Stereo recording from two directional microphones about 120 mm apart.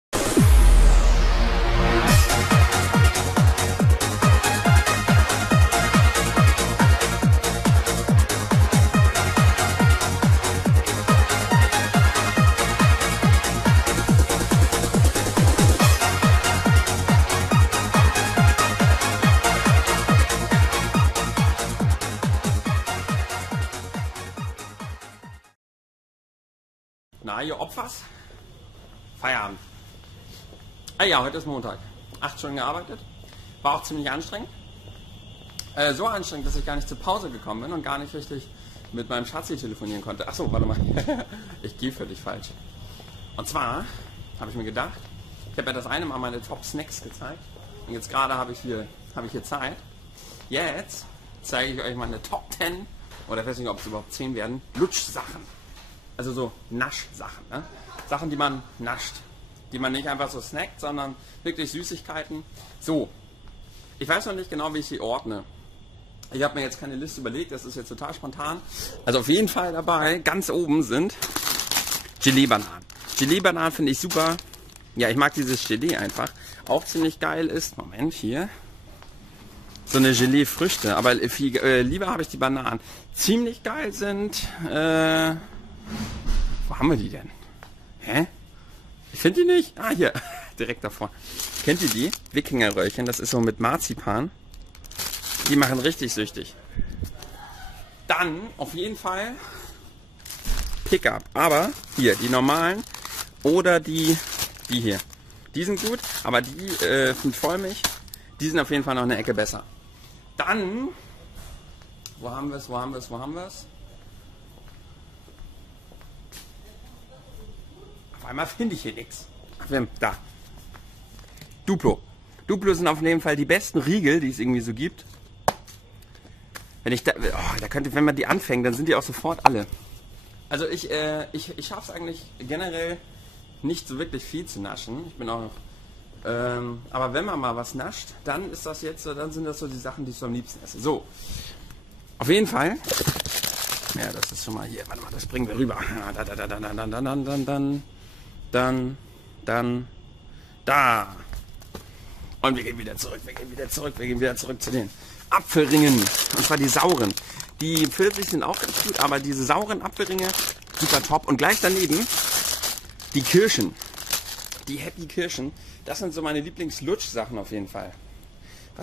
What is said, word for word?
Na, ihr Opfers? Feierabend. Ah ja, heute ist Montag. Acht Stunden gearbeitet. War auch ziemlich anstrengend. Äh, so anstrengend, dass ich gar nicht zur Pause gekommen bin und gar nicht richtig mit meinem Schatzi telefonieren konnte. Achso, warte mal. Ich gehe völlig falsch. Und zwar habe ich mir gedacht, ich habe ja das eine Mal meine Top-Snacks gezeigt. Und jetzt gerade habe ich hier, habe ich hier Zeit. Jetzt zeige ich euch meine Top zehn, oder ich weiß nicht, ob es überhaupt zehn werden, Lutschsachen. Also so Naschsachen, ne? Sachen, die man nascht, die man nicht einfach so snackt, sondern wirklich Süßigkeiten. So, ich weiß noch nicht genau, wie ich sie ordne. Ich habe mir jetzt keine Liste überlegt, das ist jetzt total spontan. Also auf jeden Fall dabei, ganz oben sind Gelee-Bananen. Gelee-Bananen finde ich super. Ja, ich mag dieses Gelee einfach. Auch ziemlich geil ist, Moment, hier, so eine Gelee-Früchte. Aber viel, äh, lieber habe ich die Bananen. Ziemlich geil sind, äh... wo haben wir die denn? Hä? Ich finde die nicht. Ah, hier. Direkt davor. Kennt ihr die? Wikingerröllchen. Das ist so mit Marzipan. Die machen richtig süchtig. Dann auf jeden Fall Pickup. Aber hier, die normalen oder die, die hier. Die sind gut, aber die äh, mit Vollmilch, die sind auf jeden Fall noch eine Ecke besser. Dann, wo haben wir es, wo haben wir es, wo haben wir es? Auf einmal finde ich hier nichts. Da. Duplo. Duplo sind auf jeden Fall die besten Riegel, die es irgendwie so gibt. Wenn ich da, oh, da könnte, wenn man die anfängt, dann sind die auch sofort alle. Also ich, äh, ich, ich schaffe es eigentlich generell nicht so wirklich viel zu naschen. Ich bin auch noch, ähm, aber wenn man mal was nascht, dann ist das jetzt, dann sind das so die Sachen, die ich so am liebsten esse. So. Auf jeden Fall. Ja, das ist schon mal hier. Warte mal, da springen wir rüber. Da, da, da, da, da, dann, dann, dann, dann. Dann, dann, da. Und wir gehen wieder zurück, wir gehen wieder zurück, wir gehen wieder zurück zu den Apfelringen. Und zwar die sauren. Die Pfirsich sind auch ganz gut, aber diese sauren Apfelringe, super top. Und gleich daneben die Kirschen. Die Happy Kirschen. Das sind so meine Lieblingslutsch-Sachen auf jeden Fall.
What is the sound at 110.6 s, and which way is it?
Speech, 20° left (ahead or behind).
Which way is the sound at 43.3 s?
35° left (ahead or behind).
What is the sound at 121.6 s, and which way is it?
Speech, centre (ahead or behind).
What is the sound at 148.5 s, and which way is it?
Speech, 10° left (ahead or behind).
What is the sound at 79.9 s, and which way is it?
Speech, 5° left (ahead or behind).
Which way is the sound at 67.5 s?
15° left (ahead or behind).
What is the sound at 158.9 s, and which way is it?
Speech, 5° left (ahead or behind).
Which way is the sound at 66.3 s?
35° left (ahead or behind).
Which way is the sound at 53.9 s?
25° left (ahead or behind).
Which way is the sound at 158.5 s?
20° left (ahead or behind).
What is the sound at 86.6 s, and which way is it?
Speech, 5° left (ahead or behind).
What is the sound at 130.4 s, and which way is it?
A man's voice, 15° left (ahead or behind).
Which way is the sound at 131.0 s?
25° left (ahead or behind).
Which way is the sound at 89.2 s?
10° left (ahead or behind).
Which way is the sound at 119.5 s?
30° left (ahead or behind).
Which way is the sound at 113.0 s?
15° left (ahead or behind).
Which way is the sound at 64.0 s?
20° left (ahead or behind).